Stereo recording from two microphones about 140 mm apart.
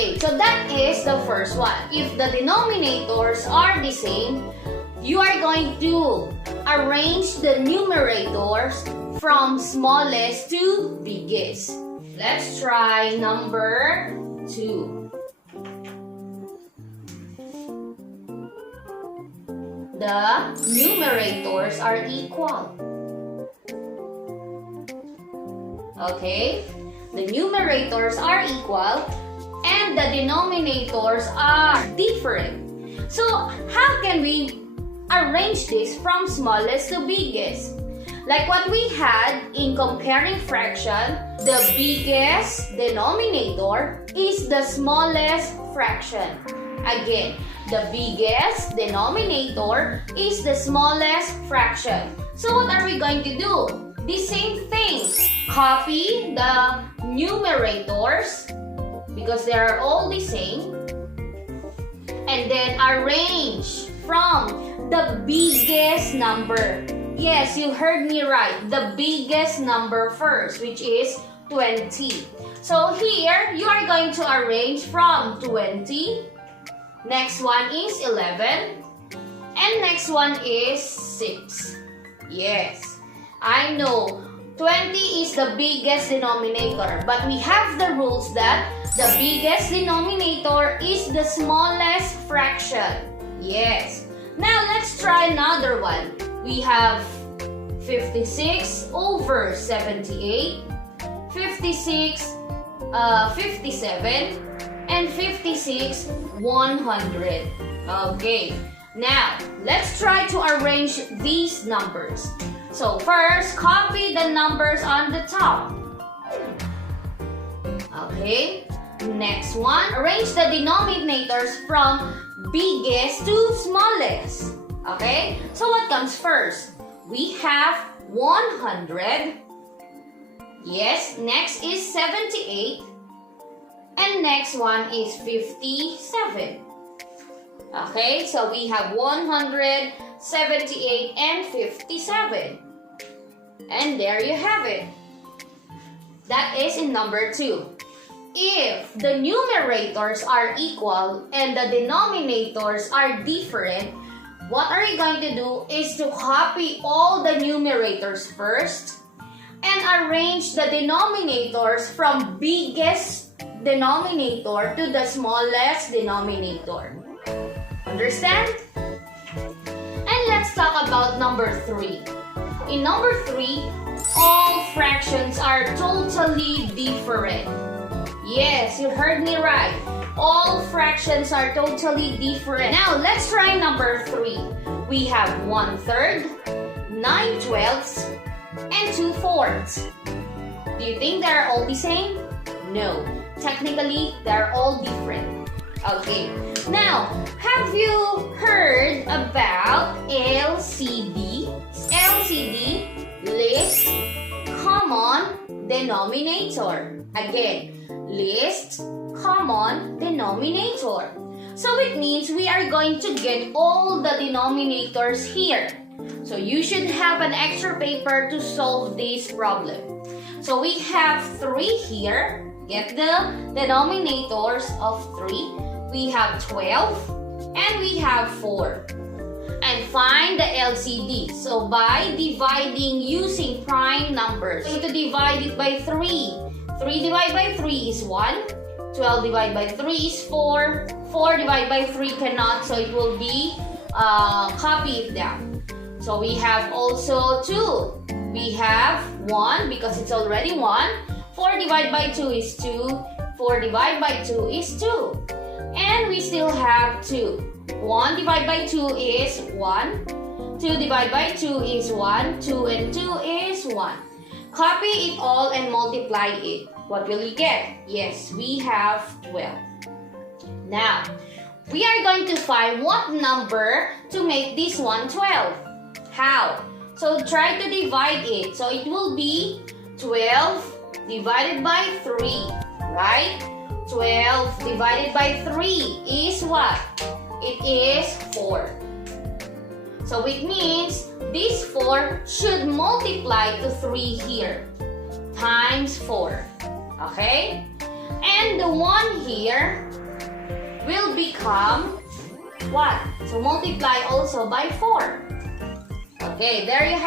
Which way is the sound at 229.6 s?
5° left (ahead or behind).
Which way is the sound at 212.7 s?
10° left (ahead or behind).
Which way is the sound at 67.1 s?
20° left (ahead or behind).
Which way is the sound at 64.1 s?
15° left (ahead or behind).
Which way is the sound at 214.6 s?
5° left (ahead or behind).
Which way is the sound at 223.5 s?
5° left (ahead or behind).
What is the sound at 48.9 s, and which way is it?
A woman's voice, 20° left (ahead or behind).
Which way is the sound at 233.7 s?
5° left (ahead or behind).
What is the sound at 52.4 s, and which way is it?
A child's voice, 5° left (ahead or behind).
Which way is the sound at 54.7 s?
Centre (ahead or behind).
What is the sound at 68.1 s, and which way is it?
A child's voice, 5° left (ahead or behind).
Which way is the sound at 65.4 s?
Centre (ahead or behind).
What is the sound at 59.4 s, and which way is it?
A woman's voice, 5° left (ahead or behind).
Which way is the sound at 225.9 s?
Centre (ahead or behind).